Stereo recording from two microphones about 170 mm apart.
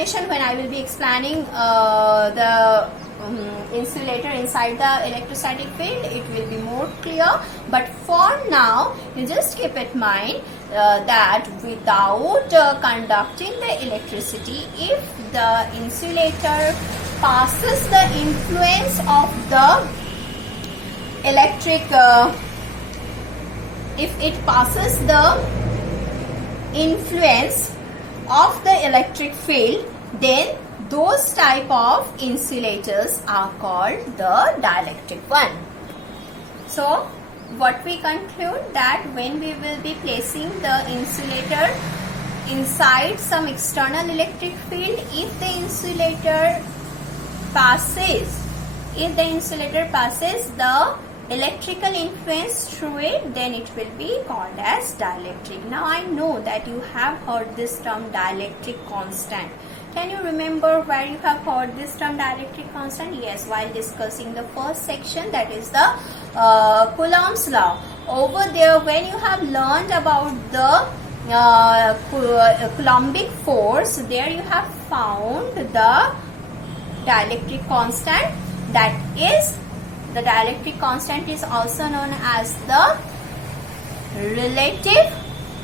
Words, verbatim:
When I will be explaining uh, the um, insulator inside the electrostatic field, it will be more clear. But for now, you just keep in mind uh, that without uh, conducting the electricity, if the insulator passes the influence of the electric, uh, if it passes the influence of the electric field, then those type of insulators are called the dielectric one. So what we conclude, that when we will be placing the insulator inside some external electric field, if the insulator passes, if the insulator passes the electrical influence through it, then it will be called as dielectric. Now I know that you have heard this term dielectric constant. Can you remember where you have heard this term dielectric constant? Yes, while discussing the first section, that is the uh, Coulomb's law. Over there, when you have learned about the uh, Coulombic force, there you have found the dielectric constant. That is, the dielectric constant is also known as the relative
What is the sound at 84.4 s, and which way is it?
A woman's voice, 15° right (ahead or behind).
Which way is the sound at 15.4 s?
20° right (ahead or behind).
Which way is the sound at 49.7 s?
20° right (ahead or behind).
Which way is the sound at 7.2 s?
20° right (ahead or behind).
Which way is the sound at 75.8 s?
20° right (ahead or behind).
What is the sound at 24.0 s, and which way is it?
A woman's voice, 20° right (ahead or behind).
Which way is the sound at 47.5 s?
20° right (ahead or behind).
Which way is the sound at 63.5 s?
20° right (ahead or behind).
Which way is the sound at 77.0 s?
15° right (ahead or behind).